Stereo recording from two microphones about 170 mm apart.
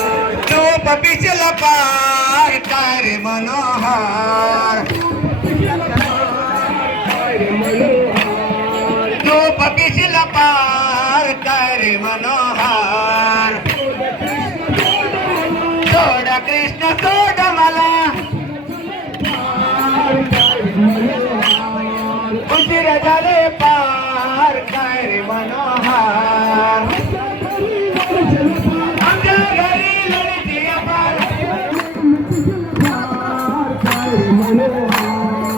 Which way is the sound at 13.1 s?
35° left (ahead or behind).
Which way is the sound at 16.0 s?
25° left (ahead or behind).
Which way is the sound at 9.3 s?
60° left (ahead or behind).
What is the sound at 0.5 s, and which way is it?
Music, 90° left.